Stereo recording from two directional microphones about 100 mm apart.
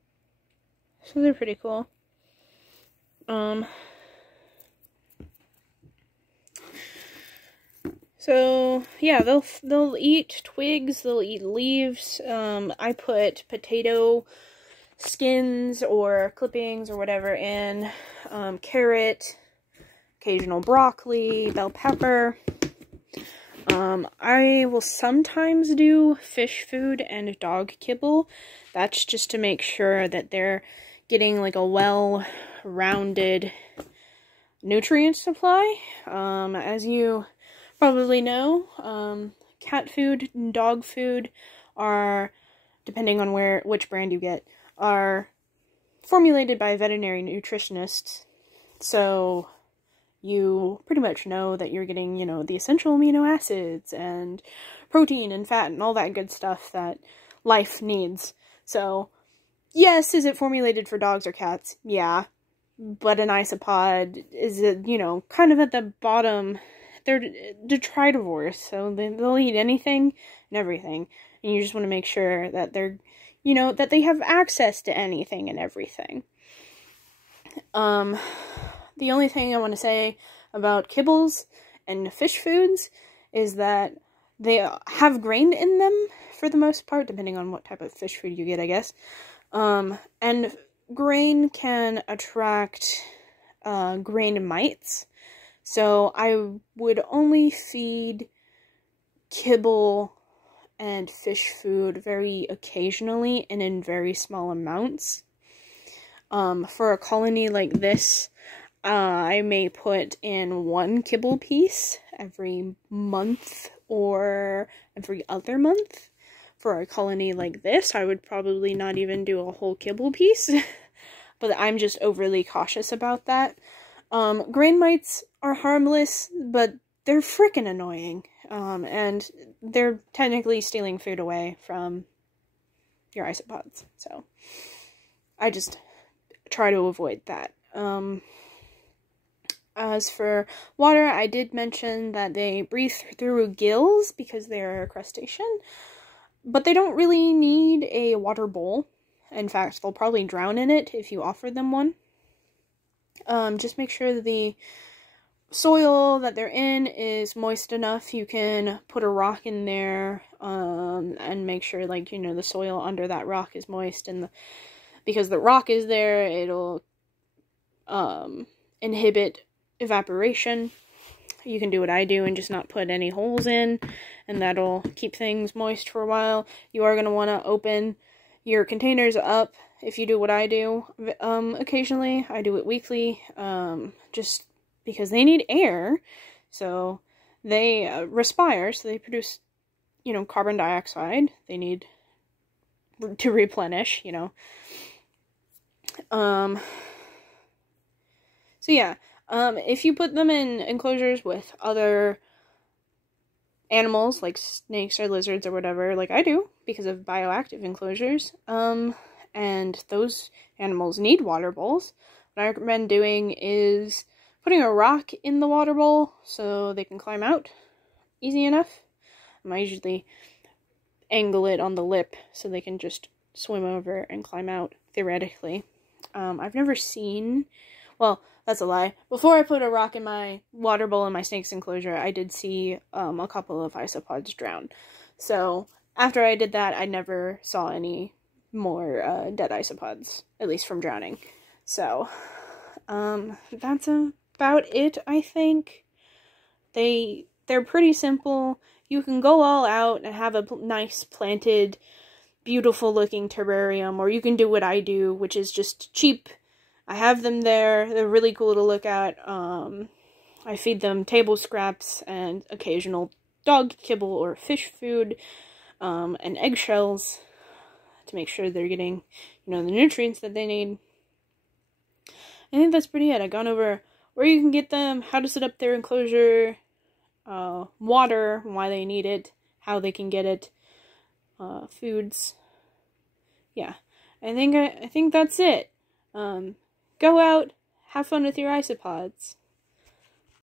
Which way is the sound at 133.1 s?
20° left (ahead or behind).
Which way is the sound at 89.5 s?
20° left (ahead or behind).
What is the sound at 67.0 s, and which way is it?
Speech, 15° left (ahead or behind).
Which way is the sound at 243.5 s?
10° left (ahead or behind).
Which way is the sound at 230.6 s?
15° left (ahead or behind).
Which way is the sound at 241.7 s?
25° left (ahead or behind).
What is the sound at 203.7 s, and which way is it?
Speech, 15° left (ahead or behind).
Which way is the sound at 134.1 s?
25° left (ahead or behind).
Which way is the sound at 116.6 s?
35° left (ahead or behind).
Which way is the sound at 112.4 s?
25° left (ahead or behind).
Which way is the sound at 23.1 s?
45° left (ahead or behind).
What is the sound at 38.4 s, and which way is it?
Speech, 50° left (ahead or behind).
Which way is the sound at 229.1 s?
45° left (ahead or behind).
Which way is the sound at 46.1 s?
30° left (ahead or behind).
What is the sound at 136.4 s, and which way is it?
Speech, 20° left (ahead or behind).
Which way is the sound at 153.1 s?
30° left (ahead or behind).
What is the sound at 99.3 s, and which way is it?
Speech, 30° left (ahead or behind).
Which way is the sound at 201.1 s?
15° left (ahead or behind).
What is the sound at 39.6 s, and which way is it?
Speech, 15° left (ahead or behind).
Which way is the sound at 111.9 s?
20° left (ahead or behind).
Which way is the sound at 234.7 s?
30° left (ahead or behind).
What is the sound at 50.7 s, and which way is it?
Speech, 25° left (ahead or behind).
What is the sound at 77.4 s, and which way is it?
Speech, 30° left (ahead or behind).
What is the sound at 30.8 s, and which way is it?
Speech, 35° left (ahead or behind).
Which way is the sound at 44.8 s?
30° left (ahead or behind).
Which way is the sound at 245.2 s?
10° right (ahead or behind).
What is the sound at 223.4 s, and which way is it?
Speech, 15° left (ahead or behind).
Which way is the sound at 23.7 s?
25° left (ahead or behind).